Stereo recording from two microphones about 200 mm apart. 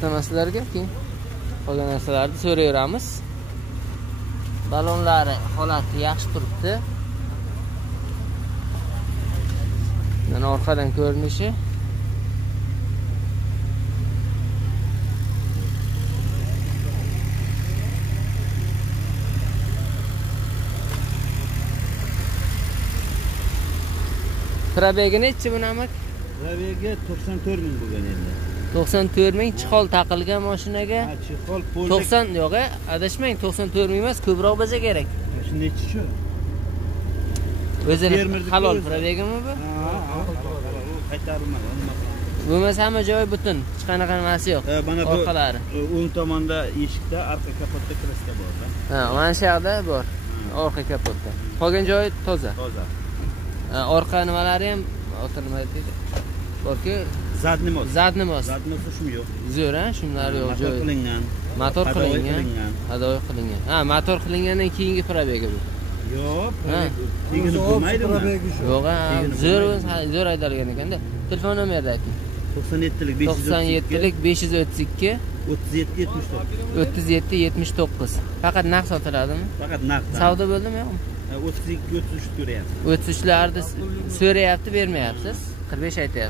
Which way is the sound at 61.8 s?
40° right (ahead or behind).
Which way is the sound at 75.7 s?
50° right (ahead or behind).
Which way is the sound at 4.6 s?
20° right (ahead or behind).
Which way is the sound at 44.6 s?
55° right (ahead or behind).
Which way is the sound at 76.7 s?
35° right (ahead or behind).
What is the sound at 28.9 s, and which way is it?
Speech, 40° right (ahead or behind).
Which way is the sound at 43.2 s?
40° right (ahead or behind).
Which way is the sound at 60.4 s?
50° right (ahead or behind).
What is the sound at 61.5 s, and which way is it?
Speech, 25° right (ahead or behind).